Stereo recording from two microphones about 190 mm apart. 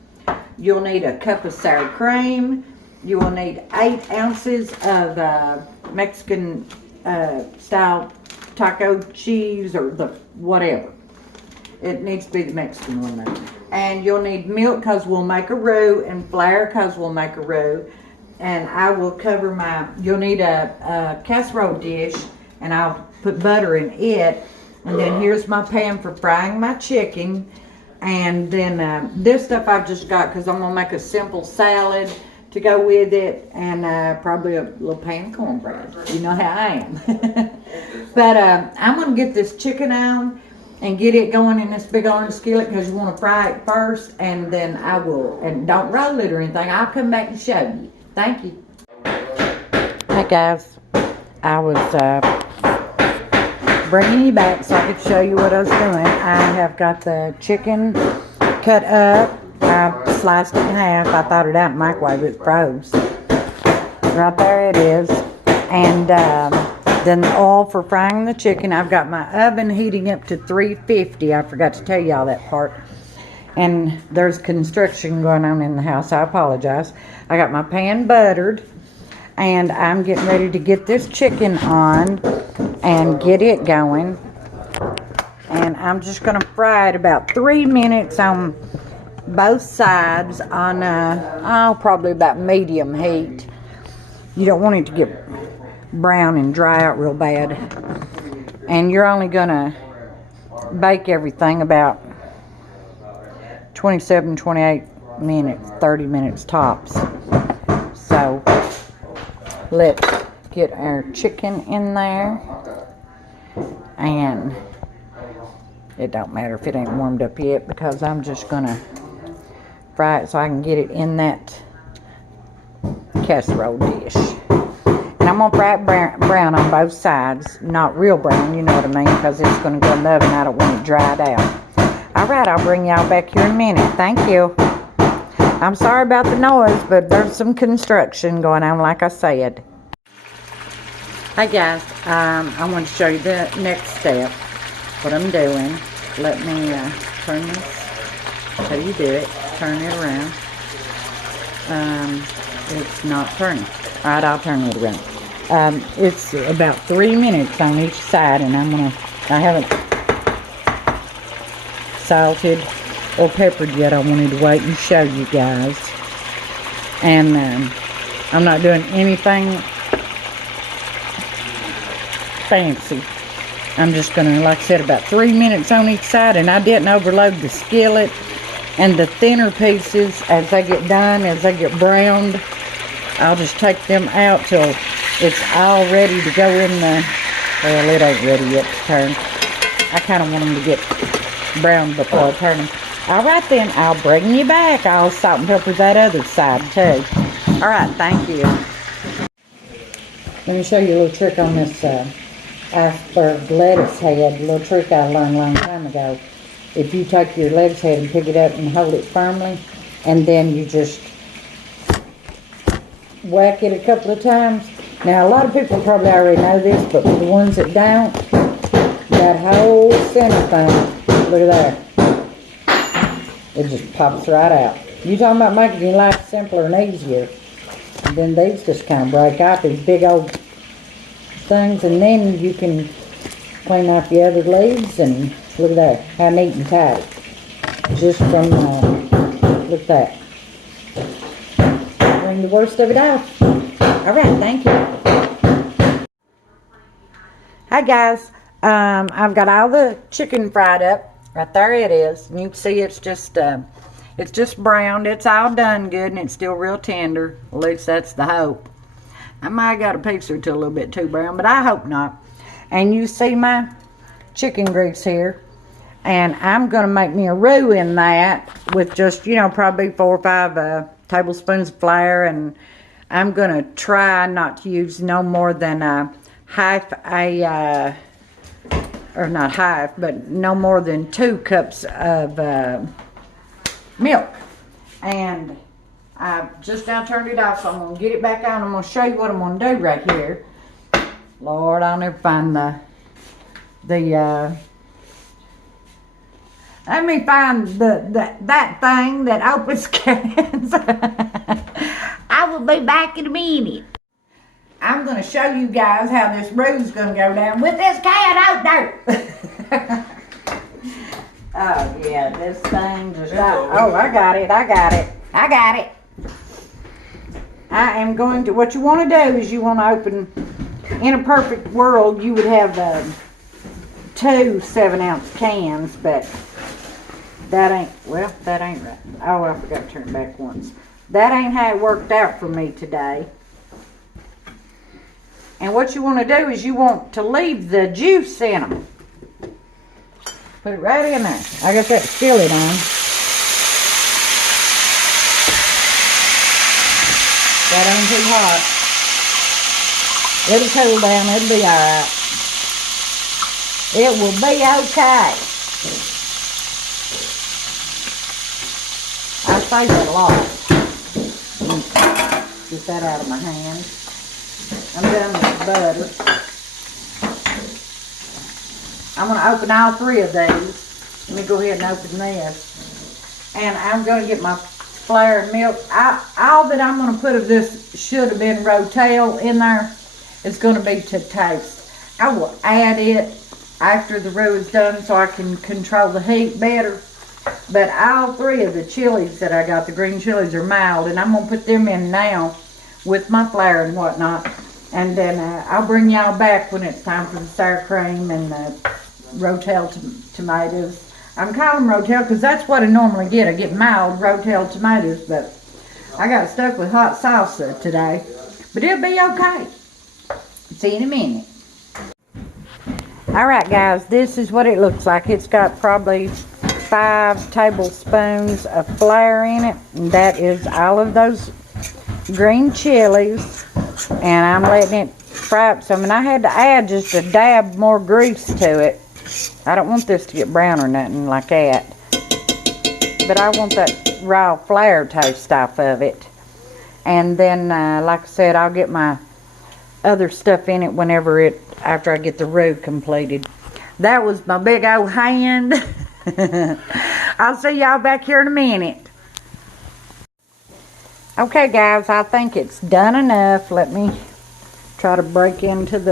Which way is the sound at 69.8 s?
20° right (ahead or behind).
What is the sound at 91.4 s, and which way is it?
A woman's voice, 5° right (ahead or behind).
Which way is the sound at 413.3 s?
5° left (ahead or behind).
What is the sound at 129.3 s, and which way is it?
Music, 5° right (ahead or behind).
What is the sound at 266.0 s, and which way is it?
A woman's voice, 5° right (ahead or behind).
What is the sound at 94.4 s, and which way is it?
Speech, 20° left (ahead or behind).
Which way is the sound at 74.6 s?
50° right (ahead or behind).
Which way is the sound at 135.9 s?
Centre (ahead or behind).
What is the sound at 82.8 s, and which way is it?
A woman's voice, centre (ahead or behind).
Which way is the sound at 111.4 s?
10° right (ahead or behind).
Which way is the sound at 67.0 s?
Centre (ahead or behind).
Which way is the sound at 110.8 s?
25° right (ahead or behind).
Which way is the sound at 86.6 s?
5° left (ahead or behind).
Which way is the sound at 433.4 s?
Centre (ahead or behind).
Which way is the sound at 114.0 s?
Centre (ahead or behind).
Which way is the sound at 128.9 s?
20° right (ahead or behind).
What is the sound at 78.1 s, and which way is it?
A woman's voice, 10° right (ahead or behind).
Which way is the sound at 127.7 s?
5° right (ahead or behind).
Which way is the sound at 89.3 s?
20° left (ahead or behind).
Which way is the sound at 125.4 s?
10° right (ahead or behind).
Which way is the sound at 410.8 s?
20° right (ahead or behind).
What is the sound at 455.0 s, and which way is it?
Speech, 20° left (ahead or behind).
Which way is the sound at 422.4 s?
5° left (ahead or behind).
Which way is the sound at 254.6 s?
Centre (ahead or behind).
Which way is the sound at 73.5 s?
30° right (ahead or behind).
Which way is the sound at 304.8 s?
10° right (ahead or behind).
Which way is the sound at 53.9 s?
10° right (ahead or behind).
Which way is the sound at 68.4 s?
5° right (ahead or behind).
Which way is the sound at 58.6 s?
20° right (ahead or behind).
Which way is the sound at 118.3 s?
5° right (ahead or behind).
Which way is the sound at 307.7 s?
10° right (ahead or behind).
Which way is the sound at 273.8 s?
10° right (ahead or behind).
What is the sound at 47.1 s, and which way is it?
Speech, 15° right (ahead or behind).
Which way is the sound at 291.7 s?
25° right (ahead or behind).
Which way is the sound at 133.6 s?
5° right (ahead or behind).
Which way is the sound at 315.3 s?
35° right (ahead or behind).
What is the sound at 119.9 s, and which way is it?
Music, 5° right (ahead or behind).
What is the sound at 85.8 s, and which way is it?
A woman's voice, 15° right (ahead or behind).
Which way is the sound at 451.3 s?
Centre (ahead or behind).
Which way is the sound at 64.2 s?
10° left (ahead or behind).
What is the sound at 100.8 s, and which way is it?
A woman's voice, 5° left (ahead or behind).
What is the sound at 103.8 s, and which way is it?
A woman's voice, centre (ahead or behind).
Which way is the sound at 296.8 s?
5° right (ahead or behind).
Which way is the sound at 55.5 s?
15° right (ahead or behind).